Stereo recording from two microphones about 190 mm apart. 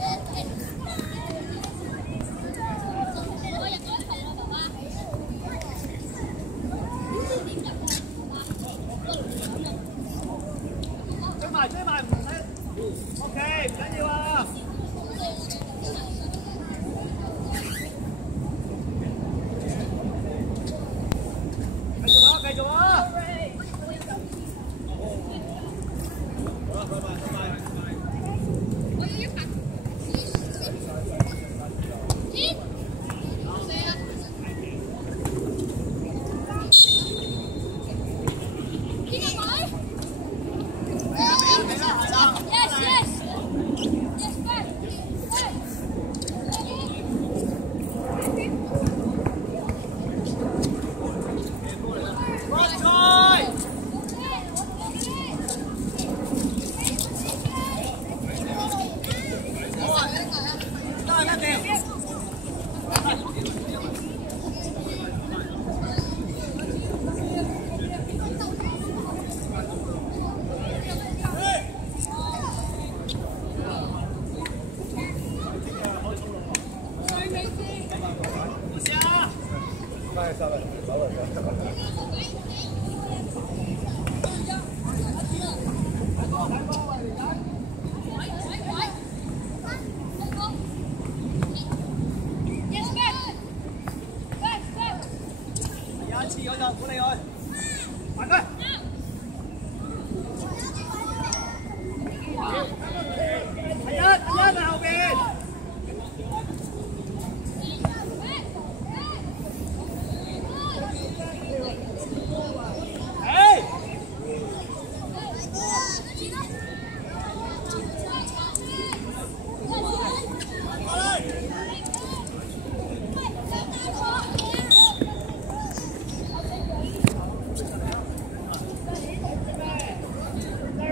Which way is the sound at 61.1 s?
50° left (ahead or behind).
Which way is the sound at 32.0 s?
Centre (ahead or behind).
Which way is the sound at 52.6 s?
35° left (ahead or behind).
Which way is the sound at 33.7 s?
70° left (ahead or behind).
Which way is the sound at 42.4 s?
60° left (ahead or behind).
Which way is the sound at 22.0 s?
40° left (ahead or behind).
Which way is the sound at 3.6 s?
65° right (ahead or behind).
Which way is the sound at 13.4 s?
50° left (ahead or behind).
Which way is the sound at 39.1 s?
10° left (ahead or behind).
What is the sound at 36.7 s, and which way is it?
Buzzer, 50° right (ahead or behind).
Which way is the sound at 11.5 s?
50° left (ahead or behind).